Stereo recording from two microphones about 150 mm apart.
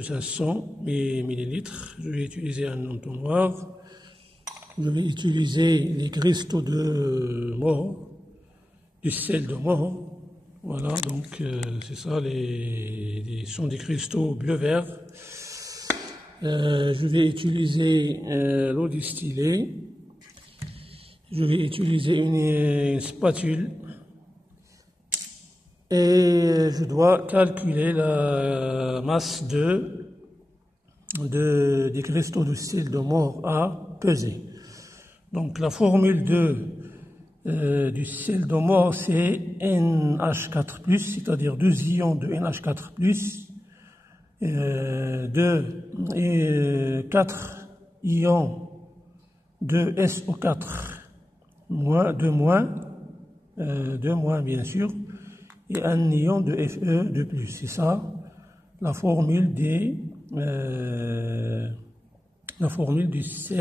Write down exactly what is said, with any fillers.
à cent millilitres. Je vais utiliser un entonnoir. Je vais utiliser les cristaux de mort, du sel de mort. Voilà, donc euh, c'est ça, les, les sont des cristaux bleu-vert. Euh, je vais utiliser euh, l'eau distillée. Je vais utiliser une, une spatule. Et je dois calculer la masse de, de, des cristaux de sel de mort à peser. Donc la formule de, euh, du sel de mort, c'est N H quatre plus, c'est-à-dire deux ions de N H quatre plus, euh, de, et euh, quatre ions de S O quatre, moins, deux moins, euh, deux moins bien sûr, et un ion de F E de plus. C'est ça la formule des euh, la formule du sel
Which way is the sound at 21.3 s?
35° right (ahead or behind).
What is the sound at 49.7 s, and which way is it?
A man's voice, 15° right (ahead or behind).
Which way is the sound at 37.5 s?
10° right (ahead or behind).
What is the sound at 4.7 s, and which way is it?
A man's voice, 30° right (ahead or behind).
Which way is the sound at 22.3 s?
15° right (ahead or behind).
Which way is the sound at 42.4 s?
15° right (ahead or behind).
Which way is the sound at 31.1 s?
15° right (ahead or behind).